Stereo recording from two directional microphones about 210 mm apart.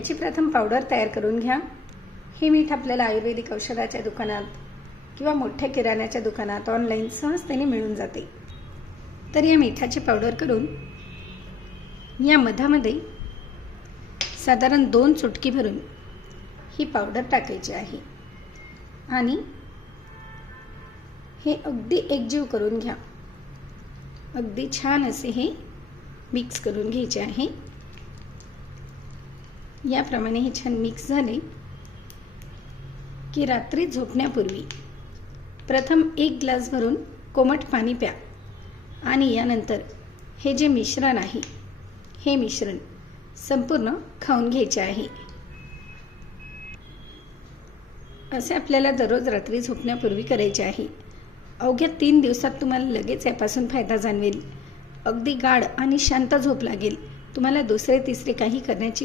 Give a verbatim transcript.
याची प्रथम पावडर तयार करून घ्या। हे मीठ आपल्याला आयुर्वेदिक औषधाच्या दुकानात किंवा मोठ्या किराण्याच्या दुकानात ऑनलाईन सहजतेने मिळून जाते। तर या मिठाची पावडर करून या मधामध्ये साधारण दोन चुटकी भरून ही पावडर टाकायची आहे आणि हे अगदी एकजीव करून घ्या। अगदी छान असे हे मिक्स करून घ्यायचे आहे। याप्रमाणे हे छान मिक्स झाले की रात्री झोपण्यापूर्वी प्रथम एक ग्लास भरून कोमट पाणी प्या आणि यानंतर हे जे मिश्रण आहे हे मिश्रण संपूर्ण खाऊन घ्यायचे आहे। असे आपल्याला दररोज रात्री झोपण्यापूर्वी करायचे आहे। अवघ्या तीन दिवसात तुम्हाला लगेच यापासून फायदा जाणवेल। अगदी गाढ आणि शांत झोप लागेल। तुम्हाला दुसरे तिसरे काही करण्याची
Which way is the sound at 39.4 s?
30° left (ahead or behind).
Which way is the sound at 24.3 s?
30° left (ahead or behind).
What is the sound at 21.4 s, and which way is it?
A woman's voice, 15° left (ahead or behind).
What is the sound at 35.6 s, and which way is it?
A woman's voice, 30° left (ahead or behind).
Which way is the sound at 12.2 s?
40° left (ahead or behind).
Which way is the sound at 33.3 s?
30° left (ahead or behind).